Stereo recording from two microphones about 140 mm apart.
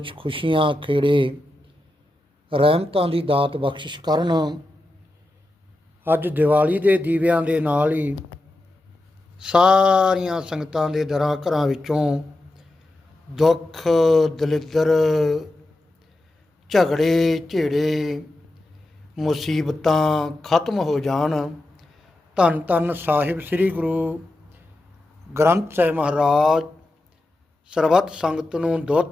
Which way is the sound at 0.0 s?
40° right (ahead or behind).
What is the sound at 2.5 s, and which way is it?
Speech, 40° right (ahead or behind).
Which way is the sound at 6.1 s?
15° right (ahead or behind).